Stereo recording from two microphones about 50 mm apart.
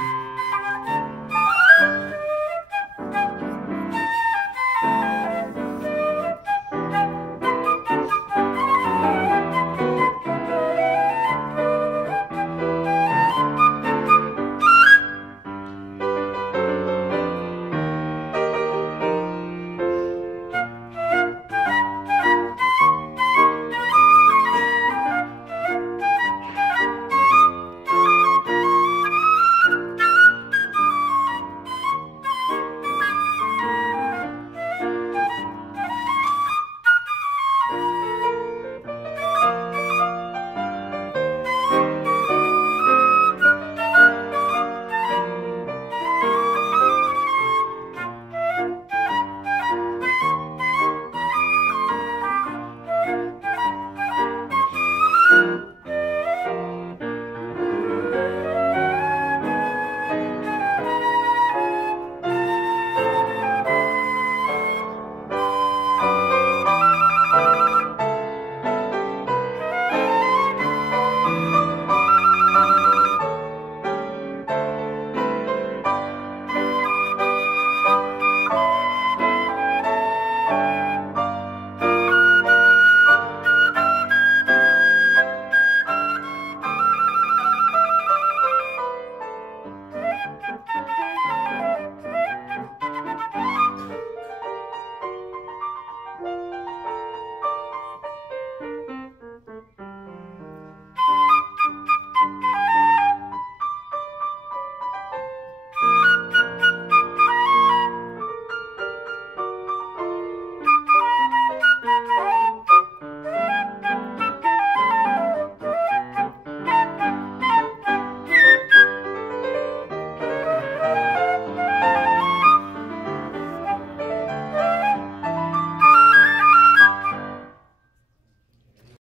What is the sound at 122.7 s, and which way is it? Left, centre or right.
Music, centre.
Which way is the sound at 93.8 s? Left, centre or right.
Centre.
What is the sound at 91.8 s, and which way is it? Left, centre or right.
Music, right.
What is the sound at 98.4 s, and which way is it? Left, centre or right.
Music, centre.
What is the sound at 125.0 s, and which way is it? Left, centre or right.
Music, left.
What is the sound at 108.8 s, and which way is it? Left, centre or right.
Music, centre.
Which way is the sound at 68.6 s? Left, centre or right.
Left.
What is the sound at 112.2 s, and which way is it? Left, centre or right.
Flute, centre.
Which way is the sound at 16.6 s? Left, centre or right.
Left.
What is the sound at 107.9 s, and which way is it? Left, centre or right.
Flute, centre.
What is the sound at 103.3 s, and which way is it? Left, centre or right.
Music, centre.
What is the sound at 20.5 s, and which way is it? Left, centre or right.
Music, centre.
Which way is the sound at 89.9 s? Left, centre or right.
Centre.